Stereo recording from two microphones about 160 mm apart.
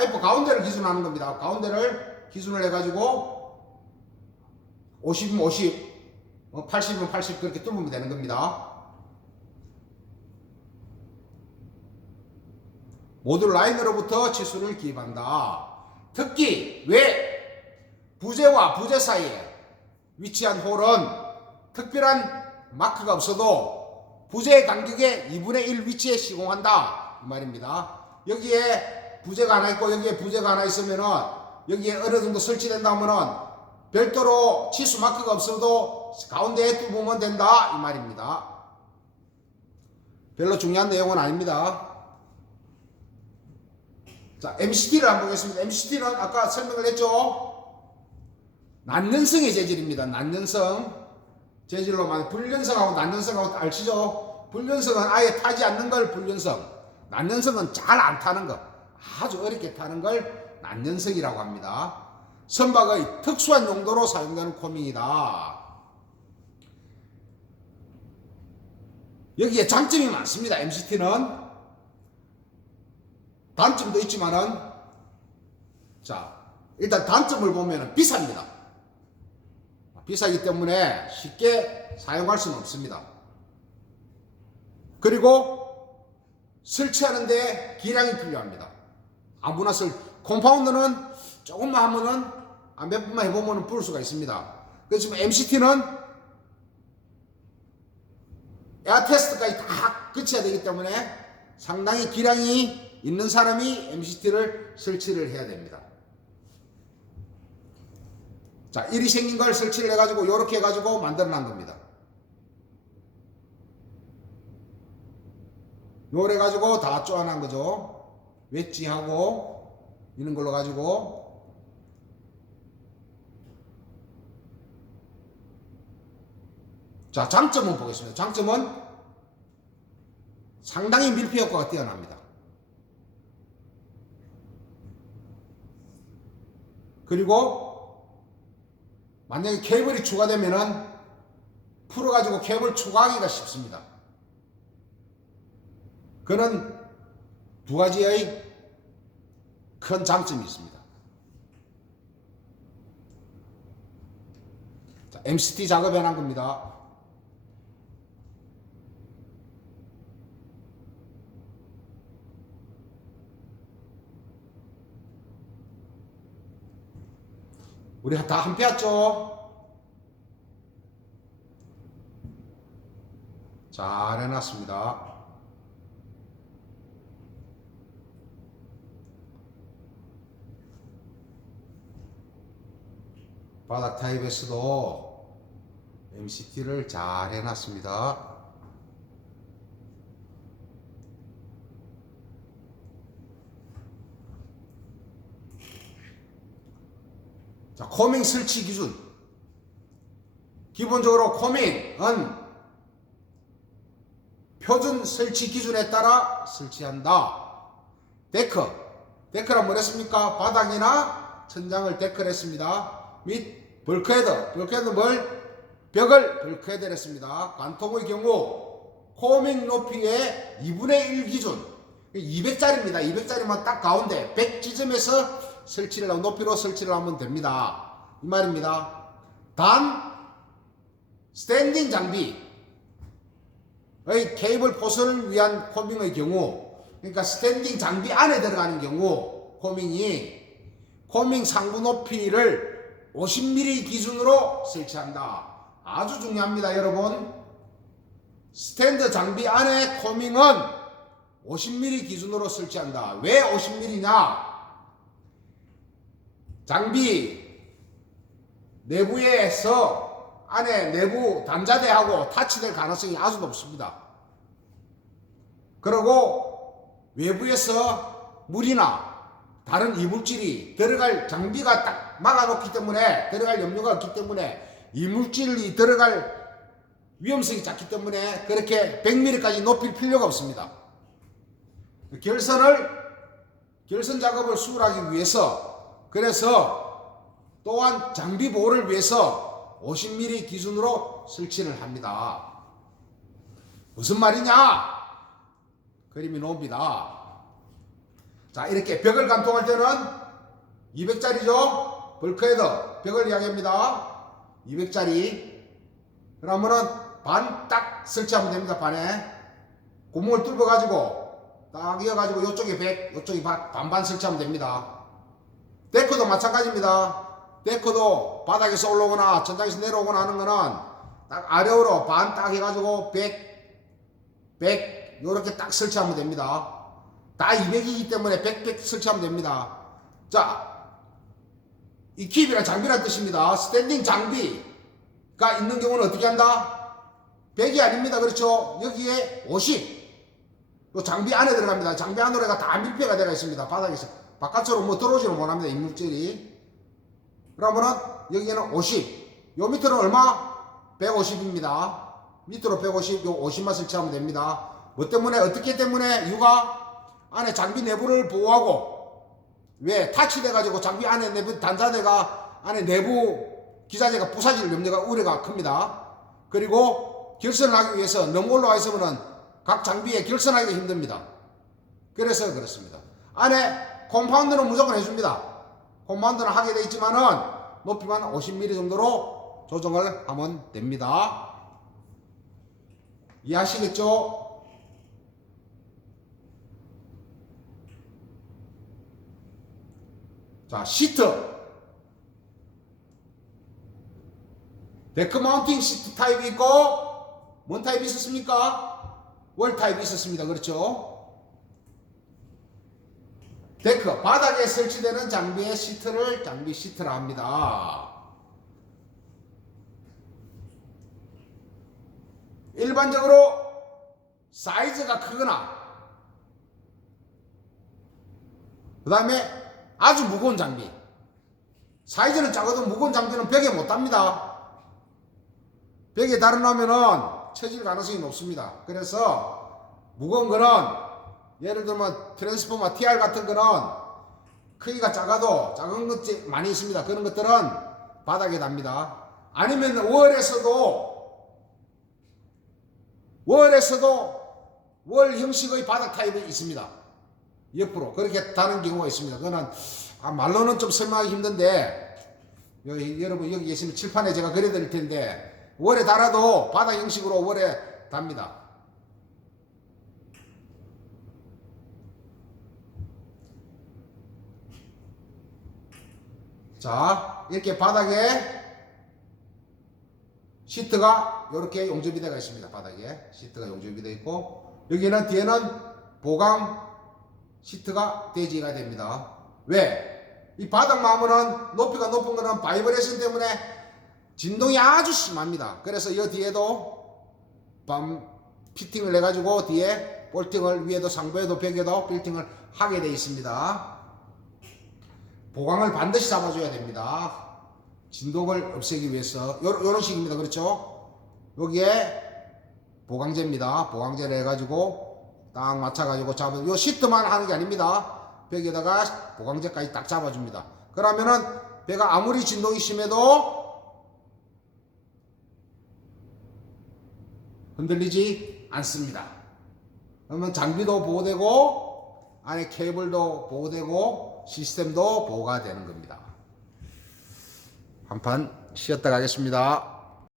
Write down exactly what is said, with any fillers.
파이프 가운데를 기준하는 겁니다. 가운데를 기준을 해가지고 오십이면 오십, 팔십이면 팔십 그렇게 뚫으면 되는 겁니다. 모듈 라인으로부터 치수를 기입한다. 특히 왜 부재와 부재 사이에 위치한 홀은 특별한 마크가 없어도 부재의 간격의 이분의 일 위치에 시공한다 이 말입니다. 여기에 부재가 하나 있고 여기에 부재가 하나 있으면은 여기에 어느 정도 설치된다 하면은 별도로 치수 마크가 없어도 가운데에 뚫으면 된다 이 말입니다. 별로 중요한 내용은 아닙니다. 자, 엠씨티를 한번 보겠습니다. 엠씨티는 아까 설명을 했죠. 난연성의 재질입니다. 난연성 재질로 만 불연성하고 난연성하고 아시죠? 불연성은 아예 타지 않는 걸 불연성, 난연성은 잘 안 타는 거, 아주 어렵게 타는 걸 난연성이라고 합니다. 선박의 특수한 용도로 사용되는 코밍이다. 여기에 장점이 많습니다. 엠씨티는 단점도 있지만은, 자, 일단 단점을 보면은 비쌉니다. 비싸기 때문에 쉽게 사용할 수는 없습니다. 그리고 설치하는데 기량이 필요합니다. 아무나 설, 컴파운드는 조금만 하면은, 몇 분만 해보면은 부을 수가 있습니다. 그래서 지금 엠씨티는 에어 테스트까지 다 거쳐야 되기 때문에 상당히 기량이 있는 사람이 엠씨티를 설치를 해야 됩니다. 자, 일이 생긴 걸 설치를 해가지고 이렇게 해가지고 만들어 난 겁니다. 요래 가지고 다 쪼아난 거죠. 웨지하고 이런 걸로 가지고 자, 장점은 보겠습니다. 장점은 상당히 밀폐 효과가 뛰어납니다. 그리고 만약에 케이블이 추가되면은 풀어가지고 케이블 추가하기가 쉽습니다. 그런 두 가지의 큰 장점이 있습니다. 자, 엠씨티 작업해 난 겁니다. 우리 다 한 피었죠? 잘 해놨습니다. 바닥 타입에서도 엠씨티를 잘 해놨습니다. 자, 코밍 설치 기준. 기본적으로 코밍은 표준 설치 기준에 따라 설치한다. 데크. 데크란 뭐랬습니까? 바닥이나 천장을 데크를 했습니다. 및 벌크헤드. 벌크헤드는 뭘? 벽을 벌크헤드를 했습니다. 관통의 경우 코밍 높이의 이분의 일 기준. 이백짜리입니다. 이백짜리만 딱 가운데 백 지점에서 설치를 하면, 높이로 설치를 하면 됩니다. 이 말입니다. 단 스탠딩 장비의 케이블 포선을 위한 코밍의 경우, 그러니까 스탠딩 장비 안에 들어가는 경우 코밍이 코밍 상부 높이를 오십 밀리미터 기준으로 설치한다. 아주 중요합니다, 여러분. 스탠드 장비 안에 코밍은 오십 밀리미터 기준으로 설치한다. 왜 오십 밀리미터냐? 장비 내부에서 안에 내부 단자대하고 타치될 가능성이 아주 높습니다. 그리고 외부에서 물이나 다른 이물질이 들어갈, 장비가 딱 막아놓기 때문에 들어갈 염려가 없기 때문에 이물질이 들어갈 위험성이 작기 때문에 그렇게 백 밀리미터까지 높일 필요가 없습니다. 결선을 결선 작업을 수월하기 위해서, 그래서 또한 장비 보호를 위해서 오십 밀리미터 기준으로 설치를 합니다. 무슨 말이냐? 그림이 나옵니다. 자, 이렇게 벽을 관통할 때는 이백 짜리죠? 벌크헤더 벽을 이야기합니다. 이백 짜리. 그러면은 반 딱 설치하면 됩니다. 반에 구멍을 뚫어 가지고 딱 이어가지고 이쪽에 백, 이쪽에 반반 설치하면 됩니다. 데크도 마찬가지입니다. 데크도 바닥에서 올라오거나 천장에서 내려오거나 하는 거는 딱 아래로 반 딱 해가지고 백, 백 요렇게 딱 설치하면 됩니다. 다 이백이기 때문에 백, 백 설치하면 됩니다. 자, 이 킵이란 장비란 뜻입니다. 스탠딩 장비가 있는 경우는 어떻게 한다? 백이 아닙니다. 그렇죠? 여기에 오십. 요 장비 안에 들어갑니다. 장비 안으로가 다 밀폐가 되어 있습니다. 바닥에서. 바깥으로 뭐 들어오지는 못합니다. 이물질이. 그러면은 여기에는 오십. 요 밑으로는 얼마? 백오십입니다. 밑으로 백오십, 요 오십만 설치하면 됩니다. 뭐 때문에? 어떻게 때문에? 이유가 안에 장비 내부를 보호하고, 왜? 타치돼가지고 장비 안에 내부 단자대가 안에 내부 기자재가 부서질 염려가 우려가 큽니다. 그리고 결선을 하기 위해서 너무 올라와 있으면은 각 장비에 결선하기가 힘듭니다. 그래서 그렇습니다. 안에 컴파운드는 무조건 해줍니다. 컴파운드는 하게 돼 있지만은 높이만 오십 밀리미터 정도로 조정을 하면 됩니다. 이해하시겠죠? 자, 시트. 데크 마운팅 시트 타입이 있고, 뭔 타입이 있었습니까? 월 타입이 있었습니다. 그렇죠? 데크, 바닥에 설치되는 장비의 시트를 장비 시트라 합니다. 일반적으로 사이즈가 크거나, 그 다음에 아주 무거운 장비, 사이즈는 작아도 무거운 장비는 벽에 못 답니다. 벽에 달아놓으면은 처질 가능성이 높습니다. 그래서 무거운 거는 예를 들면 트랜스포머 티알 같은 거는 크기가 작아도 작은 것이 많이 있습니다. 그런 것들은 바닥에 답니다. 아니면 월에서도 월에서도 월 형식의 바닥 타입이 있습니다. 옆으로 그렇게 다는 경우가 있습니다. 그거는 아, 말로는 좀 설명하기 힘든데, 여기, 여러분 여기 계시면 칠판에 제가 그려드릴 텐데, 월에 달아도 바닥 형식으로 월에 답니다. 자, 이렇게 바닥에 시트가 이렇게 용접이 되어 있습니다. 바닥에 시트가 용접이 되어 있고, 여기는 뒤에는 보강 시트가 대지가 됩니다. 왜? 이 바닥 마무는 높이가 높은 거는 바이브레이션 때문에 진동이 아주 심합니다. 그래서 이 뒤에도 밤 피팅을 해가지고 뒤에 볼팅을 위에도 상부에도 벽에도 빌팅을 하게 되어 있습니다. 보강을 반드시 잡아줘야 됩니다. 진동을 없애기 위해서. 요, 요런 식입니다. 그렇죠? 여기에 보강제입니다. 보강제를 해가지고 딱 맞춰가지고 잡은, 요 시트만 하는 게 아닙니다. 벽에다가 보강제까지 딱 잡아줍니다. 그러면은 벽가 아무리 진동이 심해도 흔들리지 않습니다. 그러면 장비도 보호되고 안에 케이블도 보호되고 시스템도 보호가 되는 겁니다. 한판 쉬었다 가겠습니다.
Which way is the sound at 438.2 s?
35° left (ahead or behind).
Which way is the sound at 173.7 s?
25° left (ahead or behind).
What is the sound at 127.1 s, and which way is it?
A man's voice, 30° left (ahead or behind).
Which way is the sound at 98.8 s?
30° left (ahead or behind).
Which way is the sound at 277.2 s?
35° left (ahead or behind).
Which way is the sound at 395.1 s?
35° left (ahead or behind).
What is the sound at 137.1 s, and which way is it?
A man's voice, 35° left (ahead or behind).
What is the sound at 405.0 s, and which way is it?
A man's voice, 25° left (ahead or behind).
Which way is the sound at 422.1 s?
30° left (ahead or behind).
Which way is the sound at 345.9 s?
25° left (ahead or behind).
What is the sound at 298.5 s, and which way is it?
A man's voice, 25° left (ahead or behind).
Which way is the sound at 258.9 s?
35° left (ahead or behind).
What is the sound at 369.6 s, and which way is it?
A man's voice, 35° left (ahead or behind).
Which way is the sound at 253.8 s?
25° left (ahead or behind).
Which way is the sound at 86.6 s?
35° left (ahead or behind).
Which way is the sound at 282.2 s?
25° left (ahead or behind).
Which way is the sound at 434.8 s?
30° left (ahead or behind).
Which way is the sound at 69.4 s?
35° left (ahead or behind).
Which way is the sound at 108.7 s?
45° left (ahead or behind).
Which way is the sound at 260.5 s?
25° left (ahead or behind).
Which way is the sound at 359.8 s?
35° left (ahead or behind).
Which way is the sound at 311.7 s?
25° left (ahead or behind).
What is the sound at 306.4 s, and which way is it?
A man's voice, 25° left (ahead or behind).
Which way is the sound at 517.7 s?
30° left (ahead or behind).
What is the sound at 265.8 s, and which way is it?
A man's voice, 25° left (ahead or behind).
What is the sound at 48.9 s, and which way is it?
A woman's voice, 35° left (ahead or behind).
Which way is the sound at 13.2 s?
35° left (ahead or behind).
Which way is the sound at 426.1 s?
25° left (ahead or behind).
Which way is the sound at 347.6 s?
25° left (ahead or behind).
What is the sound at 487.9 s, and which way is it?
A man's voice, 30° left (ahead or behind).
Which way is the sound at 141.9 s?
35° left (ahead or behind).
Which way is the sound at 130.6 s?
35° left (ahead or behind).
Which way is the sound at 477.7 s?
25° left (ahead or behind).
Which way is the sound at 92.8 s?
25° left (ahead or behind).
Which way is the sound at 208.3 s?
30° left (ahead or behind).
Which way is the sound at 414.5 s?
35° left (ahead or behind).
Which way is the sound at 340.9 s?
25° left (ahead or behind).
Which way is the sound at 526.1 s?
25° left (ahead or behind).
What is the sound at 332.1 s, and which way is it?
Speech, 35° left (ahead or behind).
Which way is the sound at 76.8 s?
30° left (ahead or behind).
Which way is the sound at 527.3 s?
20° left (ahead or behind).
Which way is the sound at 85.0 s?
30° left (ahead or behind).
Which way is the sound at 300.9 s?
25° left (ahead or behind).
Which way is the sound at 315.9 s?
25° left (ahead or behind).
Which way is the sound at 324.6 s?
25° left (ahead or behind).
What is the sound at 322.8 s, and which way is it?
Speech, 25° left (ahead or behind).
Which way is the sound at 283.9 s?
35° left (ahead or behind).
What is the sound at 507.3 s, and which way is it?
A man's voice, 30° left (ahead or behind).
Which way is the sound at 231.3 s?
25° left (ahead or behind).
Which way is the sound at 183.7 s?
35° left (ahead or behind).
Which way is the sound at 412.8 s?
25° left (ahead or behind).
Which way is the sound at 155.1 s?
40° left (ahead or behind).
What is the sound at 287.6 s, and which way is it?
A man's voice, 35° left (ahead or behind).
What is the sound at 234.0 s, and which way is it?
A man's voice, 30° left (ahead or behind).